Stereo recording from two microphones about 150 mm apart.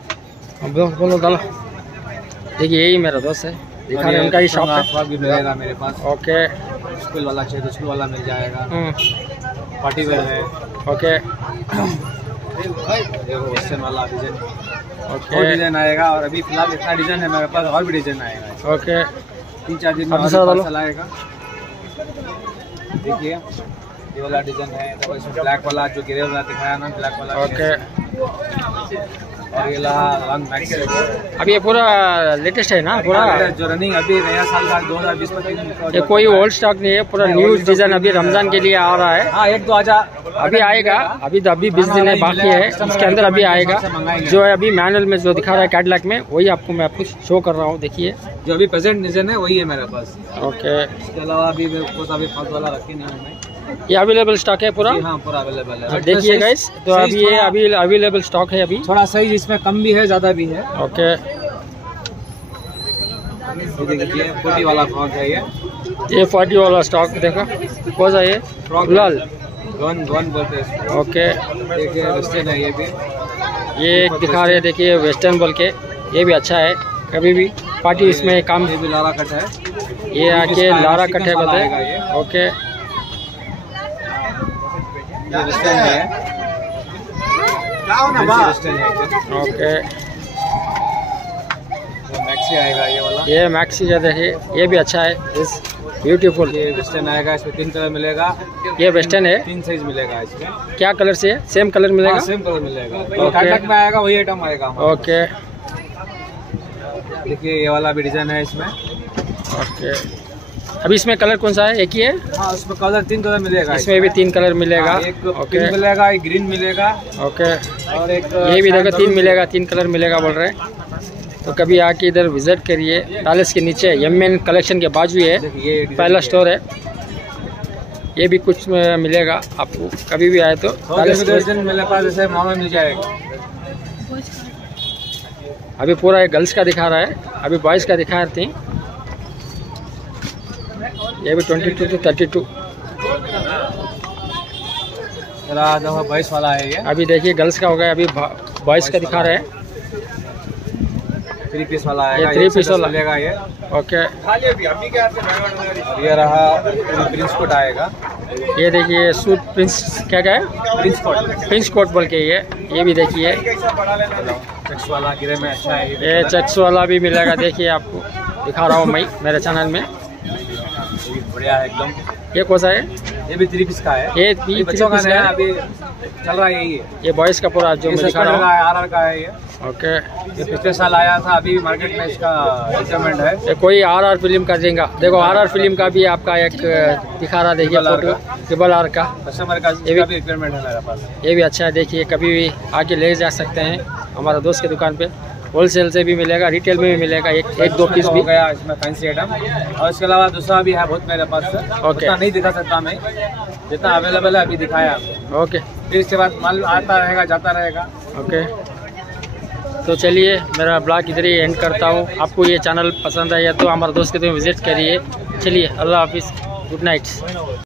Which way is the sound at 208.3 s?
10° left (ahead or behind).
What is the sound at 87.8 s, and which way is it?
Speech, 10° left (ahead or behind).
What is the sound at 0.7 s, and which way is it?
Speech, 10° left (ahead or behind).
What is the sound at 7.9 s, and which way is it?
Speech, 30° right (ahead or behind).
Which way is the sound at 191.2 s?
Centre (ahead or behind).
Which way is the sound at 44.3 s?
10° left (ahead or behind).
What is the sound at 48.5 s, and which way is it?
Speech, 45° right (ahead or behind).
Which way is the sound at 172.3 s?
15° left (ahead or behind).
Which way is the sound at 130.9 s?
5° right (ahead or behind).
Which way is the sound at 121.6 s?
5° left (ahead or behind).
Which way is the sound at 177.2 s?
5° left (ahead or behind).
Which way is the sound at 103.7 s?
25° right (ahead or behind).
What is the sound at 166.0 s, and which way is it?
A man's voice, 10° left (ahead or behind).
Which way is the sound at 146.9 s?
5° left (ahead or behind).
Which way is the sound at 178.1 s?
20° right (ahead or behind).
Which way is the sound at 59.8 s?
45° right (ahead or behind).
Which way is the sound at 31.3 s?
5° left (ahead or behind).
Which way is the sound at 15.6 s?
15° left (ahead or behind).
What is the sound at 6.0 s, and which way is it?
Speech, 5° left (ahead or behind).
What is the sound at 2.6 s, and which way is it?
Speech, 5° left (ahead or behind).